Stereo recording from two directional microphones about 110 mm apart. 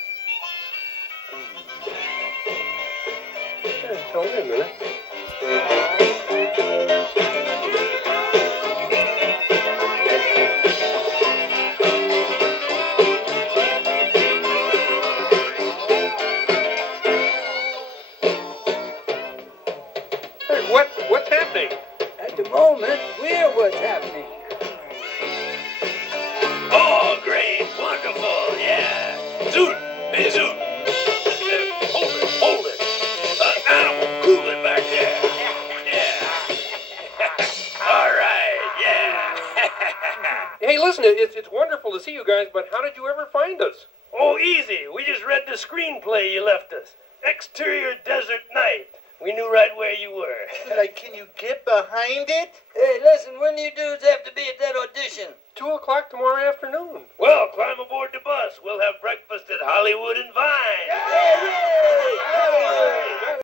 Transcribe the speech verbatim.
Trốn rồi nữa. Hey, what what's happening? At the moment, we're what's happening. Oh, great, wonderful, yeah. Zoot, hey, Zoot. Hold it, hold it. Uh, animal, cool it back there. Yeah. All right, yeah. Hey, listen, it's, it's wonderful to see you guys, but how did you ever find us? Oh, easy. We just read the screenplay you left us. Exterior Desert Night. We knew right where you were. Like, can you get behind it? Hey, listen, when do you dudes have to be at that audition? Two o'clock tomorrow afternoon. Well, climb aboard the bus. We'll have breakfast at Hollywood and Vine. Yeah! Yeah! Yeah!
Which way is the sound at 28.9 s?
55° left (ahead or behind).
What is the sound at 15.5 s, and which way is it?
Music, 55° left (ahead or behind).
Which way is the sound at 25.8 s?
55° left (ahead or behind).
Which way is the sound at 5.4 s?
55° left (ahead or behind).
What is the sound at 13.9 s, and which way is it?
Music, 25° right (ahead or behind).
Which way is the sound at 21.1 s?
5° left (ahead or behind).